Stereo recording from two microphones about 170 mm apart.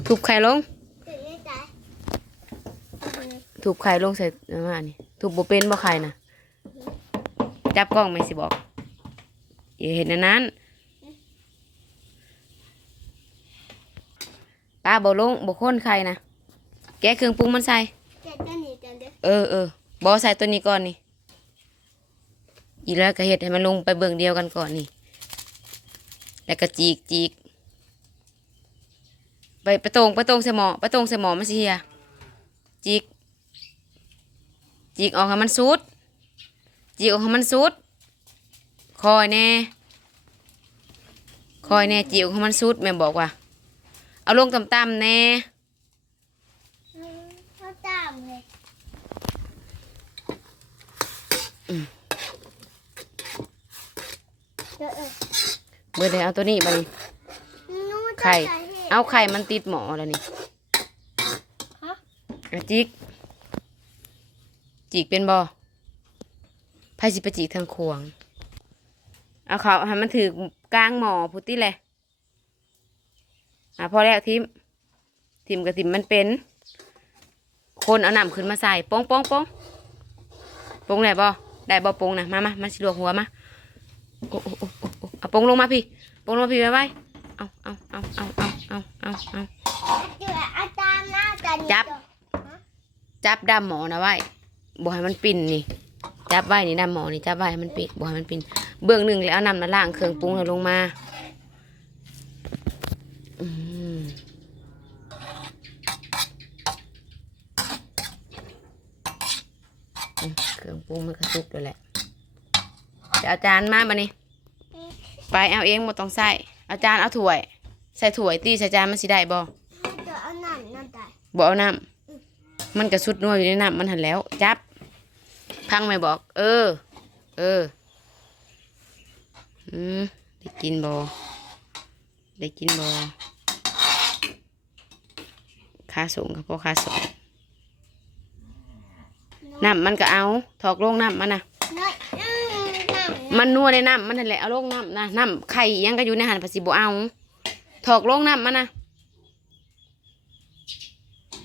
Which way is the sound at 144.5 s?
30° right (ahead or behind).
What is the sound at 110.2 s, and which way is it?
Speech, 5° left (ahead or behind).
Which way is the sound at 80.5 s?
15° right (ahead or behind).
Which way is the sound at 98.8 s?
15° right (ahead or behind).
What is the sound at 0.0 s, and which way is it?
Speech, 15° right (ahead or behind).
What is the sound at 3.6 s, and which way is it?
Speech, 5° left (ahead or behind).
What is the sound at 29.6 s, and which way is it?
Speech, 10° right (ahead or behind).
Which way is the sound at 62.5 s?
5° left (ahead or behind).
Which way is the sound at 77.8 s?
15° right (ahead or behind).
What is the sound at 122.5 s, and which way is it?
A woman's voice, 15° right (ahead or behind).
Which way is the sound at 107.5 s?
5° right (ahead or behind).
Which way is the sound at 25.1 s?
30° right (ahead or behind).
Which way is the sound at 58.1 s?
5° left (ahead or behind).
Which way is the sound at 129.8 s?
20° right (ahead or behind).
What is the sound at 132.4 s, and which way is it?
Speech, 15° right (ahead or behind).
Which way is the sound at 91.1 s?
10° right (ahead or behind).